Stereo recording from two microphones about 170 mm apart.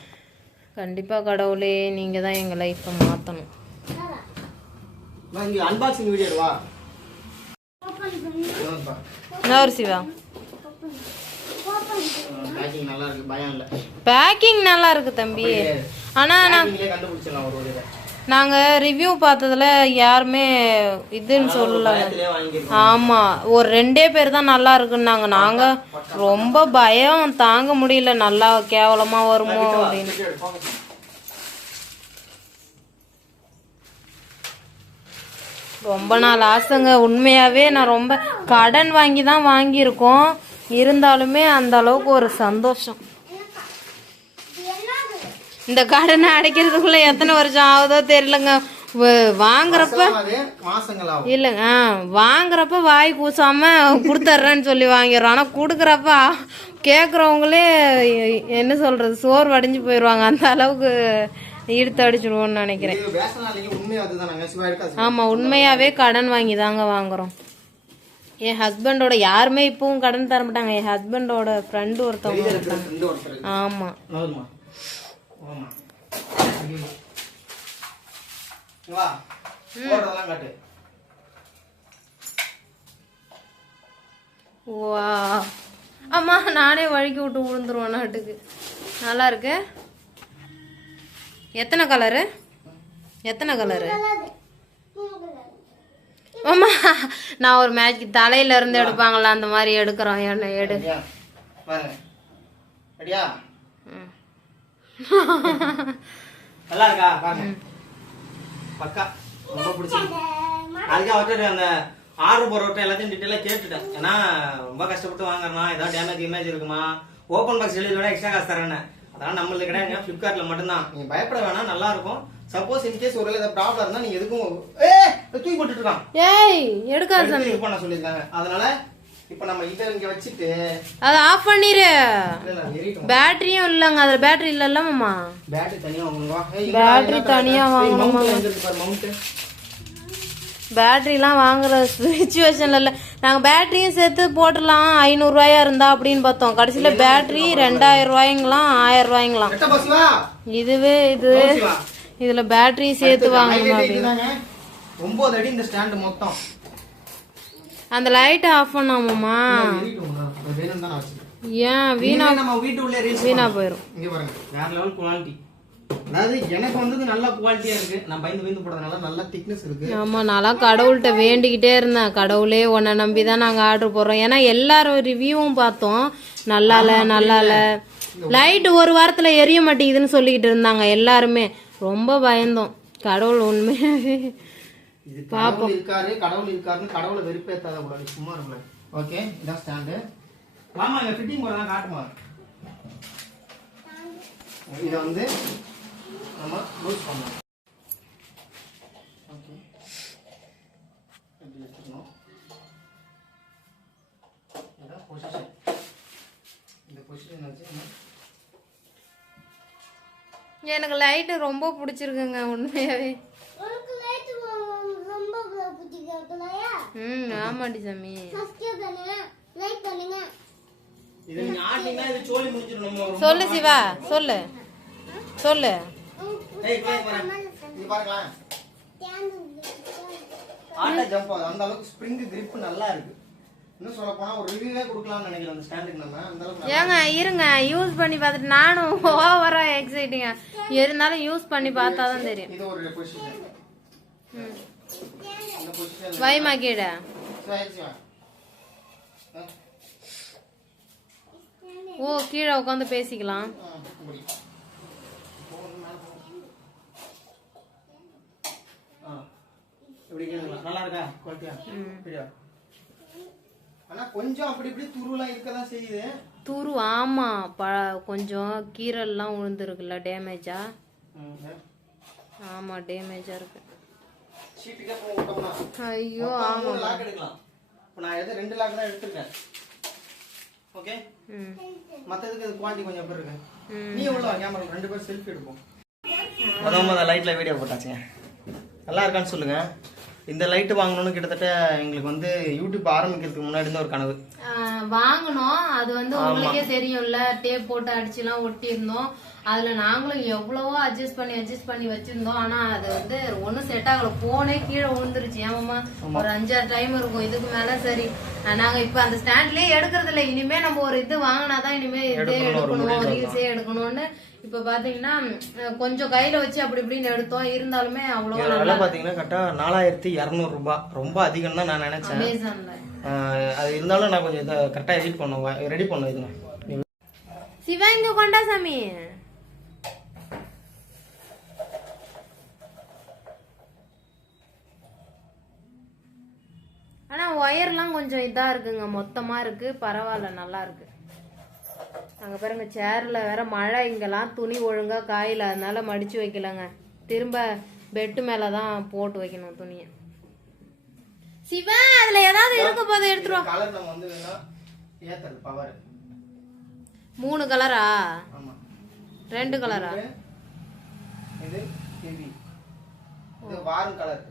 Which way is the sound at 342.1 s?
10° right (ahead or behind).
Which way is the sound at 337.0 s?
15° right (ahead or behind).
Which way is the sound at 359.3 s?
Centre (ahead or behind).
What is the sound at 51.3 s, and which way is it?
A woman's voice, centre (ahead or behind).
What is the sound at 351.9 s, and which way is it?
A child's voice, 20° right (ahead or behind).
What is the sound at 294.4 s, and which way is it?
A woman's voice, 20° left (ahead or behind).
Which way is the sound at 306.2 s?
25° left (ahead or behind).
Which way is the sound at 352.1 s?
10° right (ahead or behind).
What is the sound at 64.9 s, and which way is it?
A woman's voice, 5° left (ahead or behind).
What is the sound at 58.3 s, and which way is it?
A woman's voice, 15° right (ahead or behind).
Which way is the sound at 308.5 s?
20° left (ahead or behind).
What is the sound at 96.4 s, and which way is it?
A woman's voice, centre (ahead or behind).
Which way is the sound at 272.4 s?
5° left (ahead or behind).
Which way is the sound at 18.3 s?
Centre (ahead or behind).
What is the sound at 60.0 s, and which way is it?
A woman's voice, 5° left (ahead or behind).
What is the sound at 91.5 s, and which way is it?
A woman's voice, 5° left (ahead or behind).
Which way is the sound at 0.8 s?
Centre (ahead or behind).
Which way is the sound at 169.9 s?
Centre (ahead or behind).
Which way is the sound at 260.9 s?
15° right (ahead or behind).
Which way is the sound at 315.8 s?
20° left (ahead or behind).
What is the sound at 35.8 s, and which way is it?
A woman's voice, centre (ahead or behind).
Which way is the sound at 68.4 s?
5° left (ahead or behind).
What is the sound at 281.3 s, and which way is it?
Speech, 5° left (ahead or behind).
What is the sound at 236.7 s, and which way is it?
A woman's voice, centre (ahead or behind).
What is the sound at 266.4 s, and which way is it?
Speech, 5° left (ahead or behind).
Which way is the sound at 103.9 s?
Centre (ahead or behind).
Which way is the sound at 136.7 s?
10° left (ahead or behind).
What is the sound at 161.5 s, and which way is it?
A woman's voice, centre (ahead or behind).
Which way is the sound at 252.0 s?
5° left (ahead or behind).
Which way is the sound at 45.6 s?
Centre (ahead or behind).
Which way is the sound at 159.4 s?
Centre (ahead or behind).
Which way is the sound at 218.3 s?
25° left (ahead or behind).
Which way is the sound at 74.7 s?
Centre (ahead or behind).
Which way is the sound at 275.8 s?
20° left (ahead or behind).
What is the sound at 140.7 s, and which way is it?
A woman's voice, 10° left (ahead or behind).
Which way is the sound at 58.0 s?
Centre (ahead or behind).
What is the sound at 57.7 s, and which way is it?
A woman's voice, 15° right (ahead or behind).